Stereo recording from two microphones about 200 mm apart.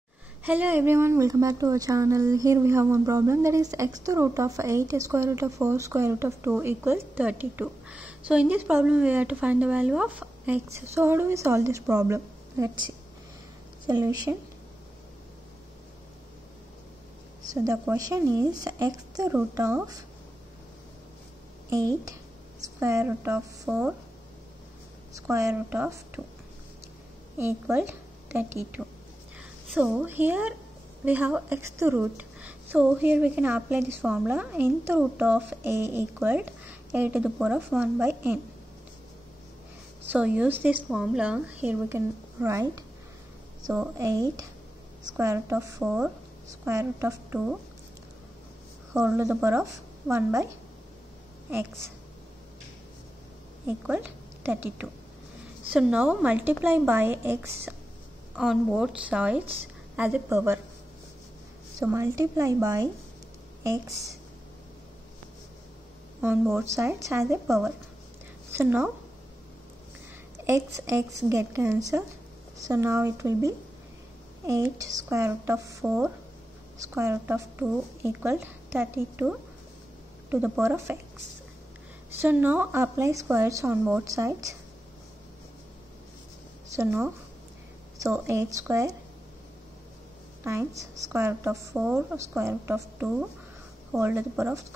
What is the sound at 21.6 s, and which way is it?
Speech, 15° right (ahead or behind).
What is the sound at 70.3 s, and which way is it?
A woman's voice, 15° right (ahead or behind).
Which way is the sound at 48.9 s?
10° right (ahead or behind).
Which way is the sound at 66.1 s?
10° right (ahead or behind).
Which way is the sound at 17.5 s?
15° right (ahead or behind).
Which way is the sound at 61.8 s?
15° right (ahead or behind).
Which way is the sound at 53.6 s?
10° right (ahead or behind).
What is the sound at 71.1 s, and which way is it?
A woman's voice, 15° right (ahead or behind).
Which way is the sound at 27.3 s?
10° right (ahead or behind).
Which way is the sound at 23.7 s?
5° right (ahead or behind).